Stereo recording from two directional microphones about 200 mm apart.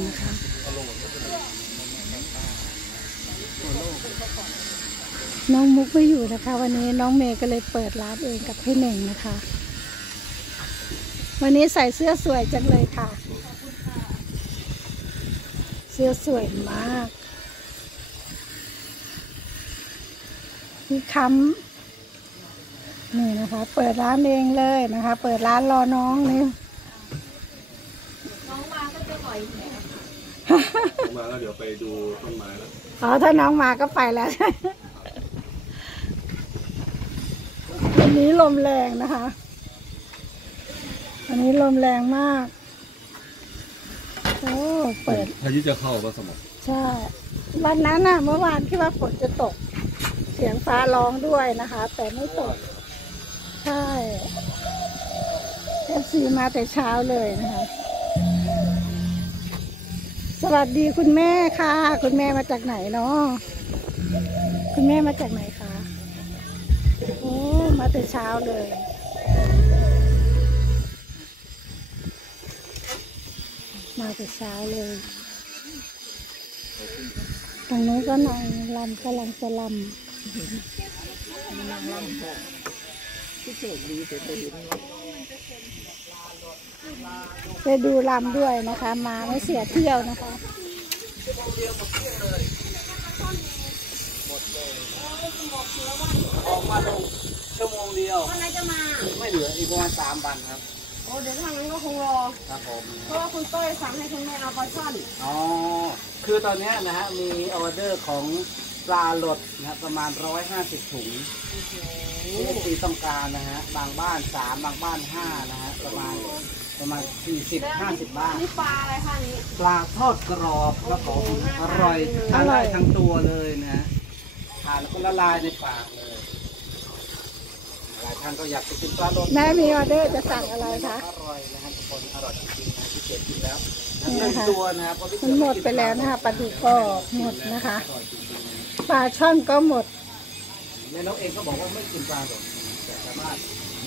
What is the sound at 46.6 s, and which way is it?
Speech, 20° left (ahead or behind).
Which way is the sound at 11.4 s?
Centre (ahead or behind).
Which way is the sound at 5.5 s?
5° left (ahead or behind).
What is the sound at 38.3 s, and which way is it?
Speech, 10° right (ahead or behind).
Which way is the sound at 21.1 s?
5° left (ahead or behind).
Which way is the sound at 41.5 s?
10° right (ahead or behind).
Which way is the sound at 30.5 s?
10° right (ahead or behind).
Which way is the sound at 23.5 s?
10° right (ahead or behind).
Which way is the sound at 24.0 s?
10° right (ahead or behind).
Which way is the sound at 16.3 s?
20° right (ahead or behind).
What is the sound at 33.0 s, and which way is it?
Speech, centre (ahead or behind).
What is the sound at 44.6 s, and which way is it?
Speech, centre (ahead or behind).